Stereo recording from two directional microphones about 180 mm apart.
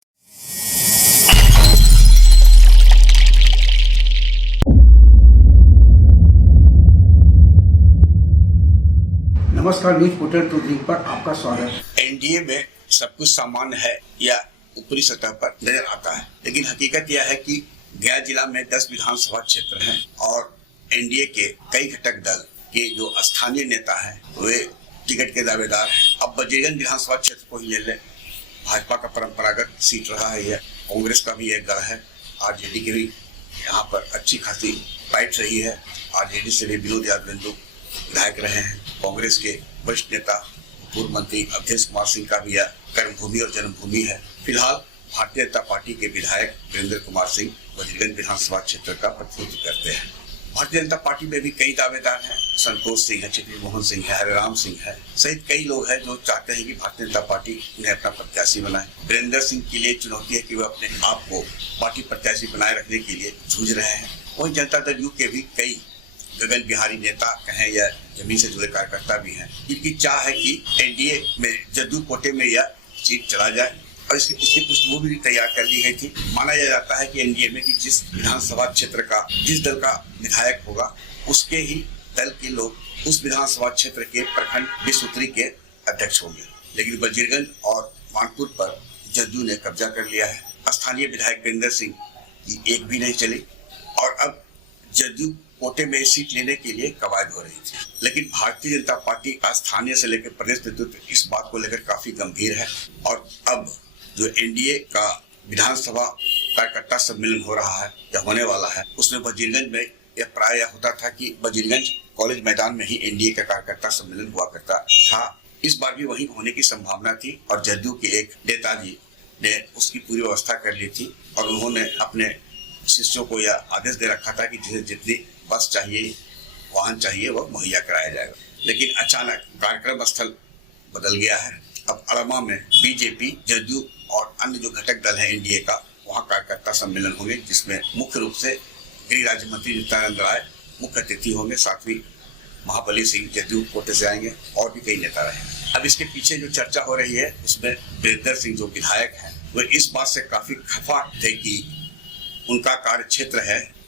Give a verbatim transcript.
नमस्कार, news portal to drink पर आपका स्वागत। एनडीए में सब कुछ सामान्य है या ऊपरी सतह पर नजर आता है, लेकिन हकीकत यह है कि गया जिला में दस विधानसभा क्षेत्र हैं और एनडीए के कई घटक दल के जो स्थानीय नेता हैं वे टिकट के दावेदार हैं। अब बजेगन विधानसभा क्षेत्र को ही ले लें, भाजपा का परंपरागत सीट रहा है यह, कांग्रेस का भी एक गढ़ है, आरजेडी की भी यहाँ पर अच्छी खासी फाइट रही है। आरजेडी से भी विनोद यादव विधायक रहे हैं। कांग्रेस के वरिष्ठ नेता पूर्व मंत्री अवधेश कुमार सिंह का भी यह कर्मभूमि और जन्मभूमि है। फिलहाल भारतीय जनता पार्टी के विधायक वीरेंद्र कुमार सिंह बजरंग विधानसभा क्षेत्र का प्रतिनिधित्व करते हैं। भारतीय जनता पार्टी में भी कई दावेदार हैं, संतोष सिंह है, चित्ती मोहन सिंह है, हरिराम सिंह है, सहित कई लोग हैं जो चाहते हैं कि भारतीय जनता पार्टी उन्हें अपना प्रत्याशी बनाए। वीरेंद्र सिंह के लिए चुनौती है कि वह अपने आप को पार्टी प्रत्याशी बनाए रखने के लिए जूझ रहे हैं। वहीं जनता दल यू के भी कई गगन बिहारी नेता कहें या जमीन से जुड़े कार्यकर्ता भी हैं, जिनकी चाह है कि एनडीए में जदयू कोटे में यह सीट चला जाए और इसकी पिछली पृष्ठभूमि भी तैयार कर दी गई थी। माना जाता है कि एनडीए में कि जिस विधानसभा क्षेत्र का जिस दल का विधायक होगा उसके ही दल के लोग उस विधानसभा क्षेत्र के प्रखंड विसूत्री के अध्यक्ष होंगे। लेकिन वजीरगंज और मानपुर पर जदयू ने कब्जा कर लिया है। स्थानीय विधायक वीरेंद्र सिंह की एक भी नहीं चली और अब जदयू कोटे में सीट लेने के लिए कवायद हो रही थी। लेकिन भारतीय जनता पार्टी का स्थानीय से लेकर प्रदेश नेतृत्व इस बात को लेकर काफी गंभीर है और अब जो एनडीए का विधानसभा कार्यकर्ता सम्मेलन हो रहा है या होने वाला है, उसमें वजीरगंज में यह प्राय होता था कि वजीरगंज कॉलेज मैदान में ही एनडीए का कार्यकर्ता सम्मेलन हुआ करता था। इस बार भी वही होने की संभावना थी और जदयू के एक नेताजी ने उसकी पूरी व्यवस्था कर ली थी और उन्होंने अपने शिष्यों को यह आदेश दे रखा था कि जिसे जितनी बस चाहिए, वाहन चाहिए, वह मुहैया कराया जाएगा। लेकिन अचानक कार्यक्रम स्थल बदल गया है। अब अड़मा में बीजेपी, जदयू और अन्य जो घटक दल है एनडीए का, वहाँ कार्यकर्ता सम्मेलन होंगे, जिसमें मुख्य रूप से गृह राज्य मंत्री नित्यानंद राय मुख्य अतिथि होंगे, साथ ही महाबली सिंह जदयू कोटे से आएंगे और भी कई नेता रहेंगे। अब इसके पीछे जो चर्चा हो रही है उसमें वीरेंद्र सिंह जो विधायक है वह इस बात से काफी खफा थे कि उनका कार्य क्षेत्र है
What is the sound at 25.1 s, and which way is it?
Speech, 45° left (ahead or behind).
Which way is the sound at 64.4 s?
45° left (ahead or behind).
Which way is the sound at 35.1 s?
45° left (ahead or behind).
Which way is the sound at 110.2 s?
45° left (ahead or behind).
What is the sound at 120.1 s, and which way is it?
Speech, 45° left (ahead or behind).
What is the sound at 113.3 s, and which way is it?
Speech, 45° left (ahead or behind).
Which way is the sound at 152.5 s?
45° left (ahead or behind).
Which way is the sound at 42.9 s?
45° left (ahead or behind).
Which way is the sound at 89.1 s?
45° left (ahead or behind).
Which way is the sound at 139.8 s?
45° left (ahead or behind).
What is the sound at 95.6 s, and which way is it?
Speech, 45° left (ahead or behind).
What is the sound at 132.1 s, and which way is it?
Speech, 45° left (ahead or behind).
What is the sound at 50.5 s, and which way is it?
Speech, 45° left (ahead or behind).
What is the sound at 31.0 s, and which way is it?
Speech, 45° left (ahead or behind).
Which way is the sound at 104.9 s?
45° left (ahead or behind).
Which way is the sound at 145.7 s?
45° left (ahead or behind).